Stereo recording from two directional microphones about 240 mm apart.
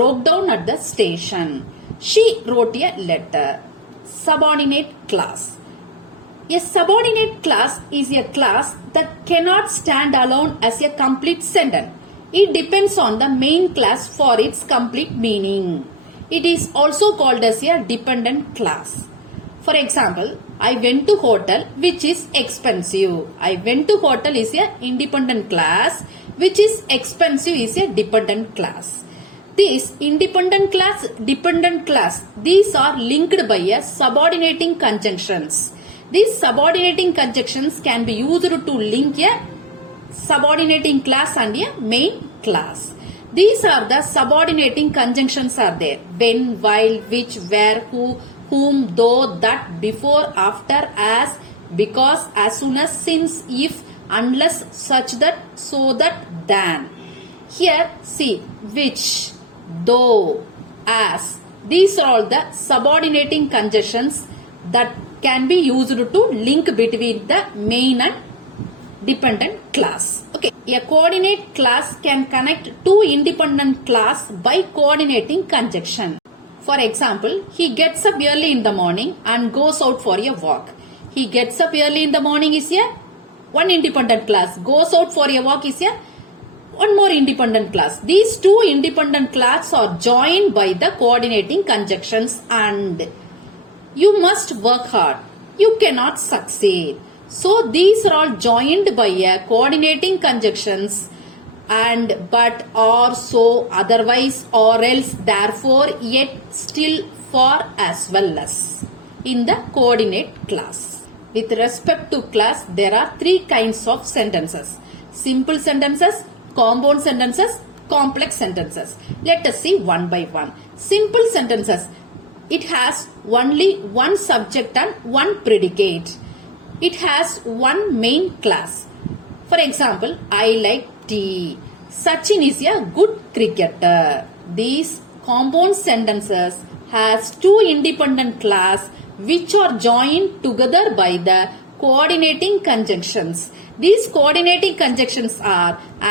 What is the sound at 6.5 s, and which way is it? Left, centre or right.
A woman's voice, right.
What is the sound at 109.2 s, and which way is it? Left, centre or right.
A woman's voice, right.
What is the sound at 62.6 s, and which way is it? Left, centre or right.
A woman's voice, right.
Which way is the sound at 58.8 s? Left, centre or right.
Centre.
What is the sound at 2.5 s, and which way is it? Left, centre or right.
A woman's voice, right.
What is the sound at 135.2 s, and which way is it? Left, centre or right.
A woman's voice, right.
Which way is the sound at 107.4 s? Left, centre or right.
Right.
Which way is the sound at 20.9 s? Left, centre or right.
Right.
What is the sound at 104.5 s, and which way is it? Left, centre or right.
A woman's voice, right.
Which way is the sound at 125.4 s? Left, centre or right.
Right.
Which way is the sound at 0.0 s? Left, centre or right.
Right.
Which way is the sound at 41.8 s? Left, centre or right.
Right.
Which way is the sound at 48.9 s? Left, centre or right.
Right.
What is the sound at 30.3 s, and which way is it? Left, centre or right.
A woman's voice, right.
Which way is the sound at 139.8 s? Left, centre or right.
Right.